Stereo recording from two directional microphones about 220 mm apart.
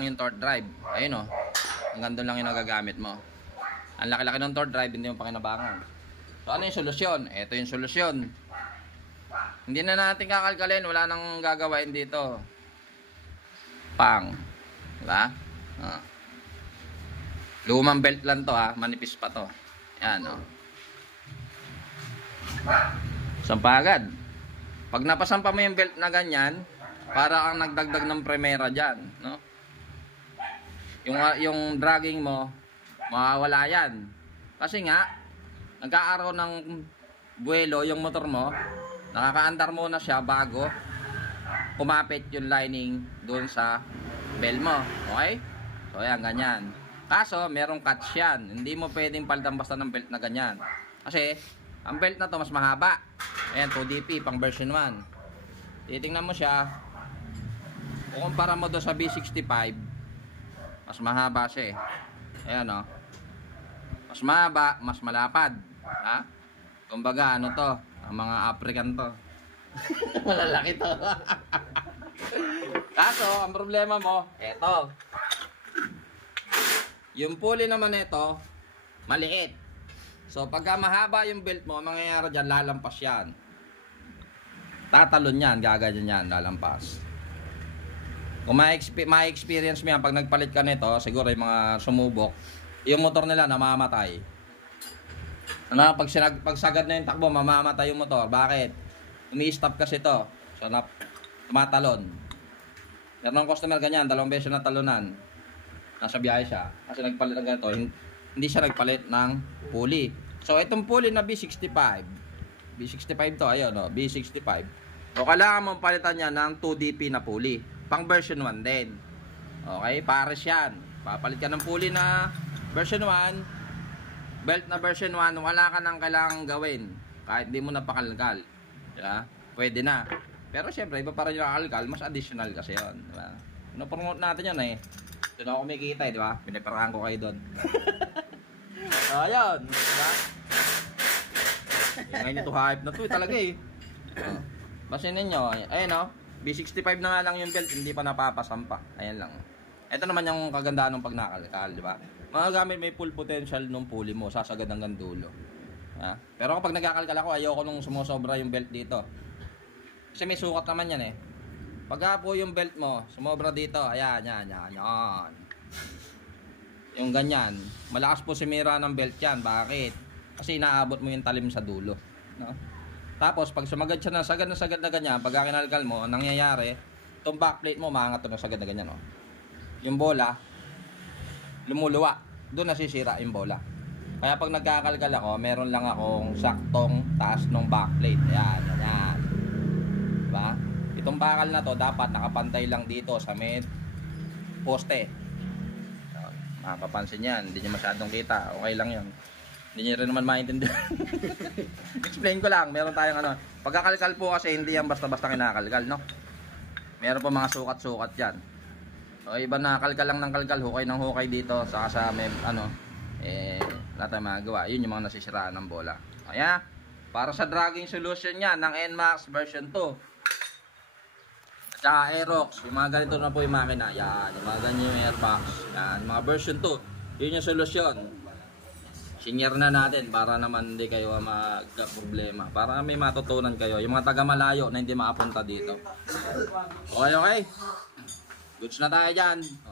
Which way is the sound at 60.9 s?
25° left (ahead or behind).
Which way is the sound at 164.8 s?
45° left (ahead or behind).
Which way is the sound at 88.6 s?
45° left (ahead or behind).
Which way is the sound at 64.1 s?
20° left (ahead or behind).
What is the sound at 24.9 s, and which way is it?
A man's voice, 15° left (ahead or behind).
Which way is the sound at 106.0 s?
45° left (ahead or behind).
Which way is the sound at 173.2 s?
40° left (ahead or behind).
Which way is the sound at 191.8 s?
35° left (ahead or behind).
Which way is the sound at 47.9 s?
25° left (ahead or behind).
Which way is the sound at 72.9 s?
25° left (ahead or behind).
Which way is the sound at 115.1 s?
15° left (ahead or behind).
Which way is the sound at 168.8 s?
40° left (ahead or behind).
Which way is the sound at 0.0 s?
15° left (ahead or behind).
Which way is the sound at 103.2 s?
45° left (ahead or behind).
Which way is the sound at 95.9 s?
40° left (ahead or behind).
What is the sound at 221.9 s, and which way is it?
A man's voice, 15° left (ahead or behind).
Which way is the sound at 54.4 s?
35° left (ahead or behind).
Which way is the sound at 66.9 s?
20° left (ahead or behind).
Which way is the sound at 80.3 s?
40° left (ahead or behind).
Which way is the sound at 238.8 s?
25° left (ahead or behind).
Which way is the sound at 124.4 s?
20° left (ahead or behind).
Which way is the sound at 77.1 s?
45° left (ahead or behind).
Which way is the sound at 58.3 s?
25° left (ahead or behind).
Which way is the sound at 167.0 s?
35° left (ahead or behind).